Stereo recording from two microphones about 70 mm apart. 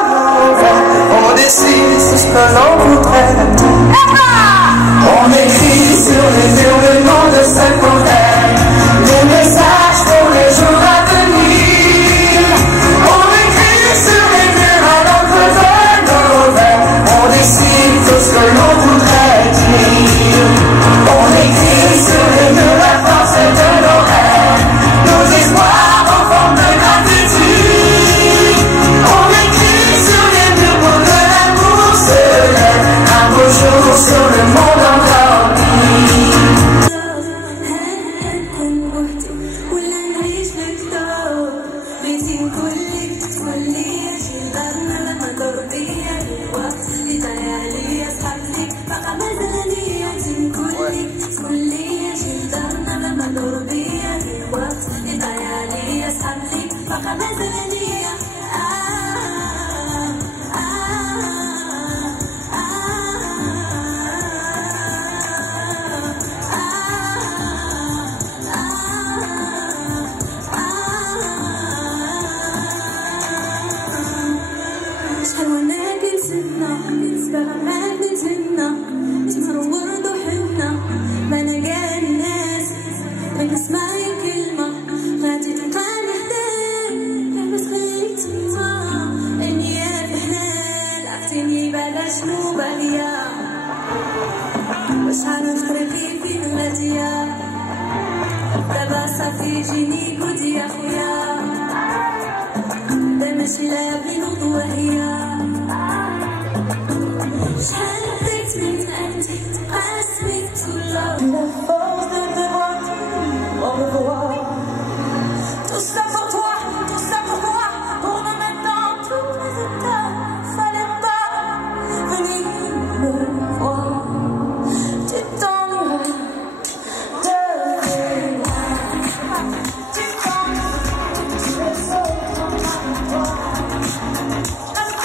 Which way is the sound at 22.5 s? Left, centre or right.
Right.